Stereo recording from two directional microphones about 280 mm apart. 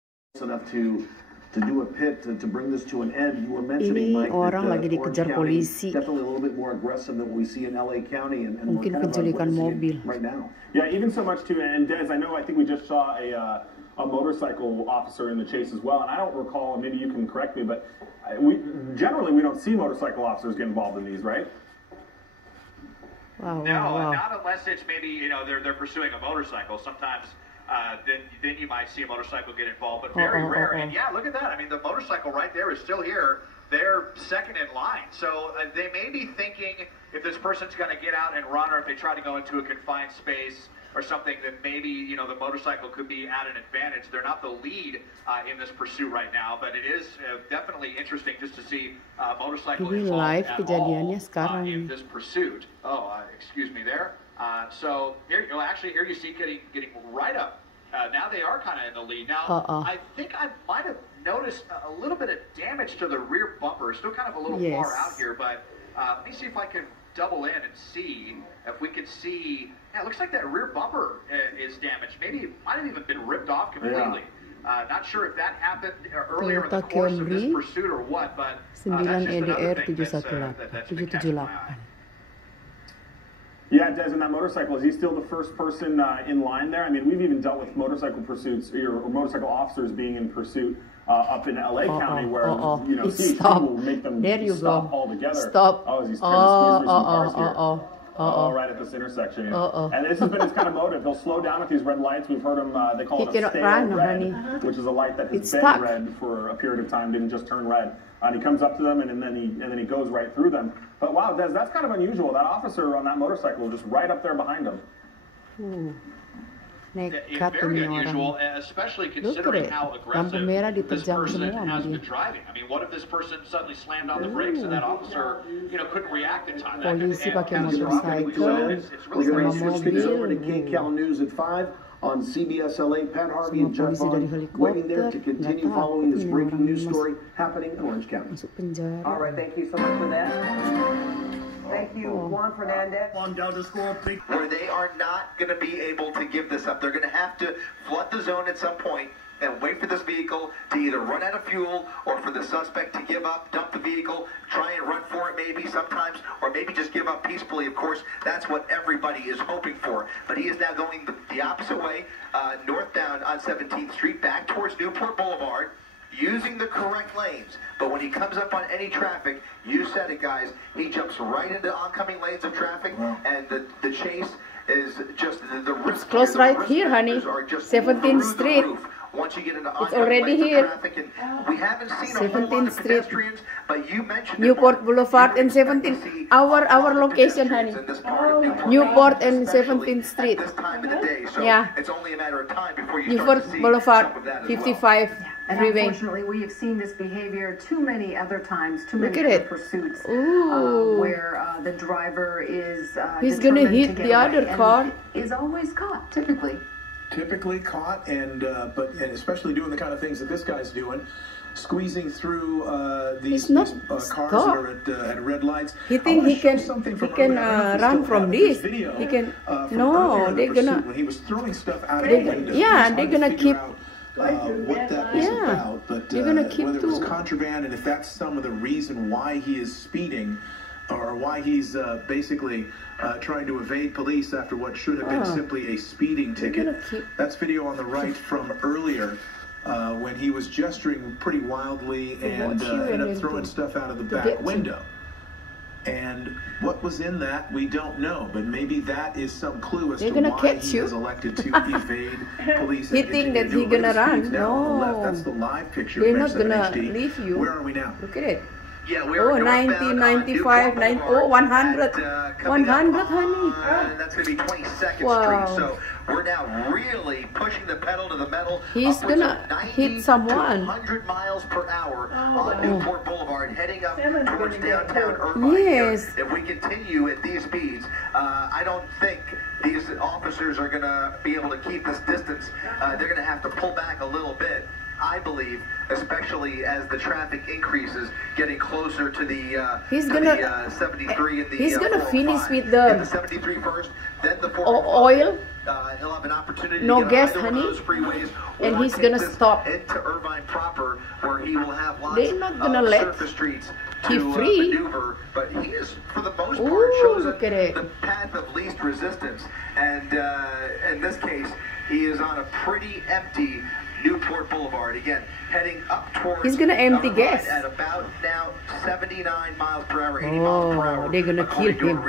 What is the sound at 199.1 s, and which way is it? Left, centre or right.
A woman's voice, centre.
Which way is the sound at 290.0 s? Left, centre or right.
Centre.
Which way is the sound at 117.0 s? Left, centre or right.
Centre.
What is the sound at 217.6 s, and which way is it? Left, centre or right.
Speech, centre.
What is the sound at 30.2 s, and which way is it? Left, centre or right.
Speech, centre.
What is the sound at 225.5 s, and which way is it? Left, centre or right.
Speech, centre.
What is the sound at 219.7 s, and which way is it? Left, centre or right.
Speech, centre.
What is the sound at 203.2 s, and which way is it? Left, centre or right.
A woman's voice, centre.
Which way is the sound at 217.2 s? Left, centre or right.
Centre.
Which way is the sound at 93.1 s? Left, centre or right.
Centre.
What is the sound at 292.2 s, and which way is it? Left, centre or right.
Speech, centre.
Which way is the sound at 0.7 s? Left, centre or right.
Centre.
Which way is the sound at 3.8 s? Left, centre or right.
Centre.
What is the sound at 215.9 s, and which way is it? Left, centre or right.
Speech, centre.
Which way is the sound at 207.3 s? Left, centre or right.
Centre.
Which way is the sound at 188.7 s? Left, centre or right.
Centre.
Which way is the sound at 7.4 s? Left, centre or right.
Centre.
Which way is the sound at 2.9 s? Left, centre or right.
Centre.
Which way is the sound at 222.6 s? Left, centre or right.
Centre.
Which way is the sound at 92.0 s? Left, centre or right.
Centre.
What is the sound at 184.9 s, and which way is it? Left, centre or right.
A woman's voice, centre.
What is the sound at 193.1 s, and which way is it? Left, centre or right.
A woman's voice, centre.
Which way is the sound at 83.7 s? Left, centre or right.
Centre.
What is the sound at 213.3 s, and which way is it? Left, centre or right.
Speech, centre.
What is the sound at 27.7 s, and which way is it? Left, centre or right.
Speech, centre.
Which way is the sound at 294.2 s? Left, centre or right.
Centre.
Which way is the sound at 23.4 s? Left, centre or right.
Centre.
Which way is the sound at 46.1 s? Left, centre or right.
Centre.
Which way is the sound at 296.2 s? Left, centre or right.
Centre.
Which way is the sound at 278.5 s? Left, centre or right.
Centre.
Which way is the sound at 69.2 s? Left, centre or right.
Centre.